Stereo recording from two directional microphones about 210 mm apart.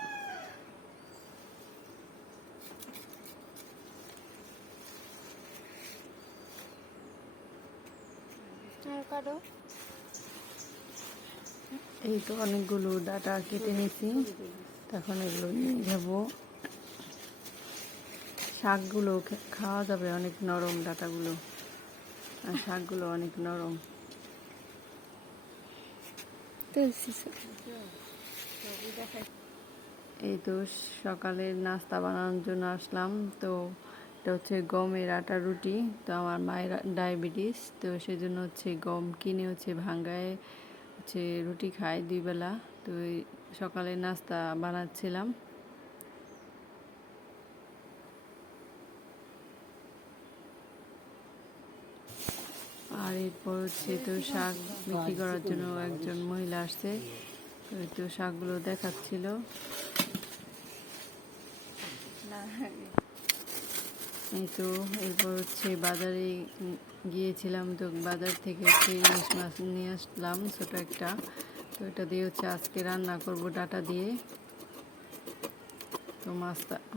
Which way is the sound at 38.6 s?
5° left (ahead or behind).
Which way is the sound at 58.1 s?
5° left (ahead or behind).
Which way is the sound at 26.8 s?
50° right (ahead or behind).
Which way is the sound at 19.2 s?
10° left (ahead or behind).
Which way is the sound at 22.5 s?
10° left (ahead or behind).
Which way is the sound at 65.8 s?
10° right (ahead or behind).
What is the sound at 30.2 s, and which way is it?
Speech, 10° left (ahead or behind).